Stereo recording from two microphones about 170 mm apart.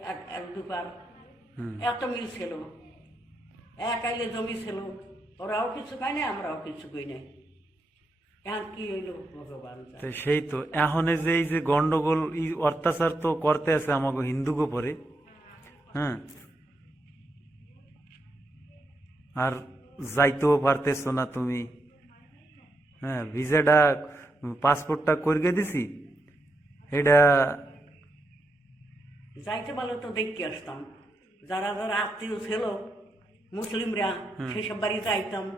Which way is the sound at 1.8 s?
15° left (ahead or behind).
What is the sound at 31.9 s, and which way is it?
A man's voice, 30° left (ahead or behind).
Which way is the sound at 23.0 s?
15° left (ahead or behind).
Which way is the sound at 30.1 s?
20° left (ahead or behind).